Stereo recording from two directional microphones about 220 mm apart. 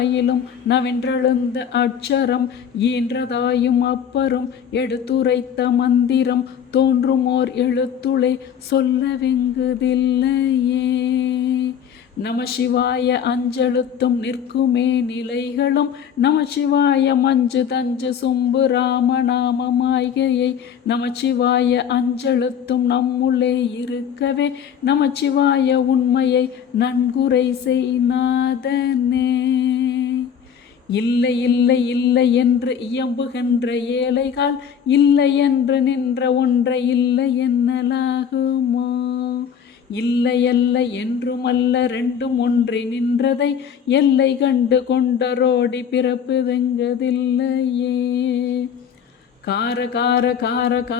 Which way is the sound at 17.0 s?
50° left (ahead or behind).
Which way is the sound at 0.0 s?
50° left (ahead or behind).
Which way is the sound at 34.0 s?
55° left (ahead or behind).